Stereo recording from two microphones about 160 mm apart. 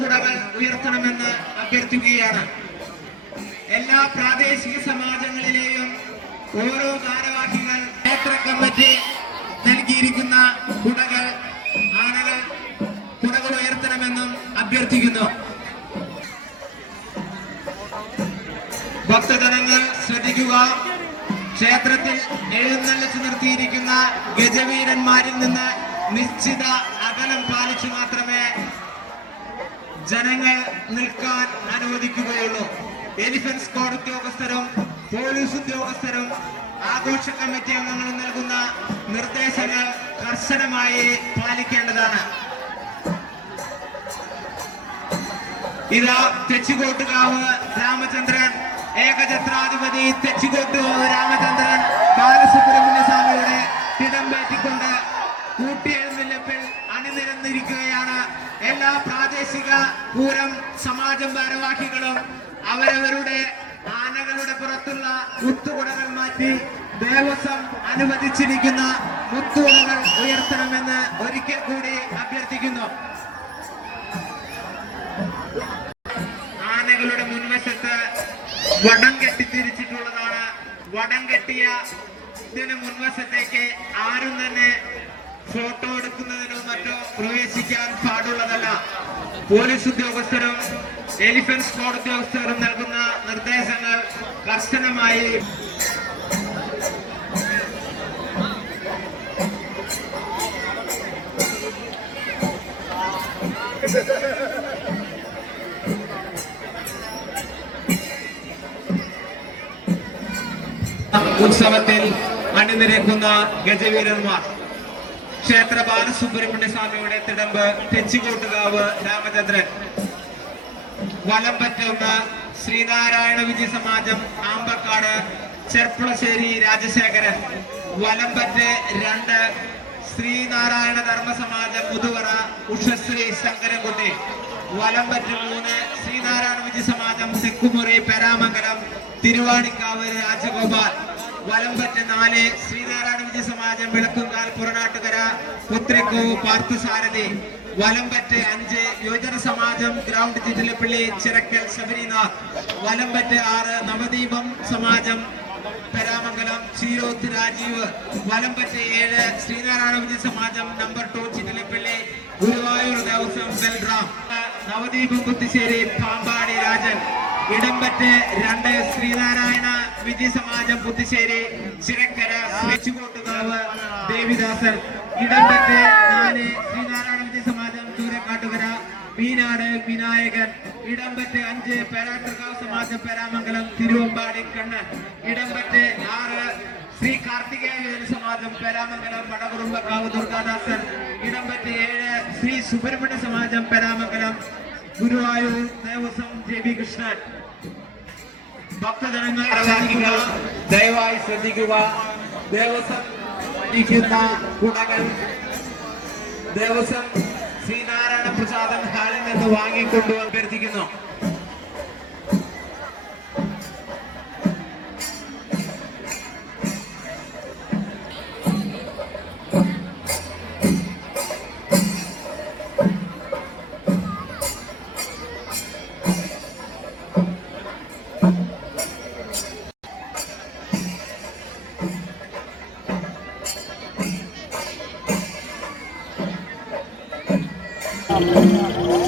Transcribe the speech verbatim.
ഉയർത്തണമെന്ന് അഭ്യർത്ഥിക്കുകയാണ്. എല്ലാ പ്രാദേശിക സമാജങ്ങളിലെയും ഓരോ ഭാരവാഹികൾ ക്ഷേത്ര കമ്മിറ്റി നൽകിയിരിക്കുന്ന കുടകൾ ആനകൾ കുടകൾ ഉയർത്തണമെന്നും അഭ്യർത്ഥിക്കുന്നു. ഭക്തജനങ്ങൾ ശ്രദ്ധിക്കുക. ക്ഷേത്രത്തിൽ എഴുന്നള്ളിച്ചു നിർത്തിയിരിക്കുന്ന ഗജവീരന്മാരിൽ നിന്ന് നിശ്ചിത അകലം പാലിച്ചു മാത്രമേ ജനങ്ങൾ നിൽക്കാൻ അനുവദിക്കുകയുള്ളൂ. എലിഫന്റ് സ്ക്വാഡ് ഉദ്യോഗസ്ഥരും പോലീസ് ഉദ്യോഗസ്ഥരും ആഘോഷ കമ്മിറ്റി അംഗങ്ങളും നൽകുന്ന നിർദ്ദേശങ്ങൾ കർശനമായി പാലിക്കേണ്ടതാണ്. ഇതാ തെച്ചിക്കോട്ടുകാവ് രാമചന്ദ്രൻ ഏകഛത്രാധിപതി തെച്ചിക്കോട്ടുകാവ് രാമചന്ദ്രൻ ബാലസുബ്രഹ്മണ്യ സ്വാമിയുടെ തിടമ്പേറ്റിക്കൊണ്ട് കൂട്ടിയെഴുന്നള്ളിപ്പിൽ അണിനിരന്നിരിക്കുകയാണ്. എല്ലാ പ്രാദേശിക പൂരം സമാജം ഭാരവാഹികളും അവരവരുടെ ആനകളുടെ പുറത്തുള്ള മുത്തുകുടകൾ മാറ്റി ദേവസ്വം അനുവദിച്ചിരിക്കുന്ന മുത്തുകുടകൾ ഉയർത്തണമെന്ന് ഒരിക്കൽ കൂടി അഭ്യർത്ഥിക്കുന്നു. ആനകളുടെ മുൻവശത്ത് വടം കെട്ടി തിരിച്ചിട്ടുള്ളതാണ്. വടം കെട്ടിയ ഇതിന് മുൻവശത്തേക്ക് ആരും തന്നെ ഫോട്ടോ എടുക്കുന്നതിനോ മറ്റോ പ്രവേശിക്കാൻ പാടുള്ളതല്ല. പോലീസ് ഉദ്യോഗസ്ഥരും എലിഫന്റ് സ്ക്വാഡ് ഉദ്യോഗസ്ഥരും നൽകുന്ന നിർദ്ദേശങ്ങൾ കർശനമായി ഉത്സവത്തിൽ അണിനിരക്കുന്ന ഗജവീരന്മാർ ക്ഷേത്ര ബാലസുബ്രഹ്മണ്യ സ്വാമിയുടെ തിടമ്പ് തെച്ചിക്കോട്ടുകാവ് രാമചന്ദ്രൻ, വലംപറ്റുന്ന ശ്രീനാരായണ വിജയ സമാജം ആമ്പക്കാട് ചെർപ്പുളശ്ശേരി രാജശേഖരൻ, വലംപറ്റ് രണ്ട് ശ്രീനാരായണ ധർമ്മ സമാജം മുതുവറ ഉഷശ്രീ ശങ്കരൻകുട്ടി, വലംപറ്റ് മൂന്ന് ശ്രീനാരായണ വിജയ സമാജം തെക്കുമുറി പെരാമംഗലം തിരുവാണിക്കാവ് രാജഗോപാൽ, വലംപറ്റ് നാല് ശ്രീനാരായണ വിജയ സമാജം വിളക്കുംകാൽ പുറനാട്ടുകര പുത്രക്കോ പാർത്ഥസാരഥി, വലംപറ്റ് അഞ്ച് യുവജന സമാജം ഗ്രൗണ്ട് ചിറ്റിലപ്പള്ളി ചിറക്കൽ ശബരിനാഥ്, വലംപറ്റ് ആറ് നവദീപം സമാജം പെരാമംഗലം ചീരോത്ത് രാജീവ്, വലംപറ്റ് ഏഴ് ശ്രീനാരായണ വിജയ സമാജം നമ്പർ ടു ചിറ്റിലപ്പള്ളി ഗുരുവായൂർ ദേവസ്വം ബൽറാം, നവദീപം കുത്തിശ്ശേരി പാമ്പാടി രാജൻ, ഇടംപറ്റ് രണ്ട് ശ്രീനാരായണ വിജയ സമാജം പുത്തിശ്ശേരി ചിറക്കര തെച്ചിക്കോട്ടുകാവ് ദേവിദാസൻ, ഇടംപറ്റ് നാല് ശ്രീനാരായണ വിജയ സമാജം ചൂരക്കാട്ടുകര മീനാട് വിനായകൻ, ഇടംപറ്റ് അഞ്ച് പേരാട്ടർക്കാവ് സമാജം പേരാമംഗലം തിരുവമ്പാടി കണ്ണൻ, ഇടംപറ്റ് ആറ് ശ്രീ കാർത്തികേയ സമാജം പേരാമംഗലം പടകുറുമ്പക്കാവ് ദുർഗാദാസൻ, ഇടംപറ്റ് ഏഴ് ശ്രീ സുബ്രഹ്മണ്യ സമാജം പേരാമംഗലം ഗുരുവായൂർ ദേവസ്വം ജെ ബി കൃഷ്ണൻ. ഭക്തജനങ്ങൾ ദയവായി ശ്രദ്ധിക്കുക. ദേവസ്വം കുടകൾ ദേവസ്വം ശ്രീനാരായണ പ്രസാദം ഹാളിൽ നിന്ന് വാങ്ങിക്കൊണ്ടു അഭ്യർത്ഥിക്കുന്നു.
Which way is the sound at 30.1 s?
25° left (ahead or behind).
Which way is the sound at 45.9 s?
15° left (ahead or behind).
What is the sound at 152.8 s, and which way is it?
Speech, 30° left (ahead or behind).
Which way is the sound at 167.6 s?
10° left (ahead or behind).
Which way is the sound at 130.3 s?
25° left (ahead or behind).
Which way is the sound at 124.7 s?
25° left (ahead or behind).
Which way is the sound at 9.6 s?
45° left (ahead or behind).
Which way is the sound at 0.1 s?
40° left (ahead or behind).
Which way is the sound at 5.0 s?
45° left (ahead or behind).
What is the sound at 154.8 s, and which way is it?
Speech, 30° left (ahead or behind).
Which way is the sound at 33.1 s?
20° left (ahead or behind).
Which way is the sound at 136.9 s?
25° left (ahead or behind).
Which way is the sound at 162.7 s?
30° left (ahead or behind).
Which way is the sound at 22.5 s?
30° left (ahead or behind).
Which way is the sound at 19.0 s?
35° left (ahead or behind).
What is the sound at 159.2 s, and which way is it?
A man's voice, 30° left (ahead or behind).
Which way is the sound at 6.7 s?
45° left (ahead or behind).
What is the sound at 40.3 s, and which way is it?
Speech, 20° left (ahead or behind).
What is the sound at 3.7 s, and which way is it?
A man's voice, 45° left (ahead or behind).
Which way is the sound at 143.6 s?
25° left (ahead or behind).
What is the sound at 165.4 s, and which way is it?
Speech, 10° left (ahead or behind).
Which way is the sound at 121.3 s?
25° left (ahead or behind).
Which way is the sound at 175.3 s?
20° left (ahead or behind).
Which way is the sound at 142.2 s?
25° left (ahead or behind).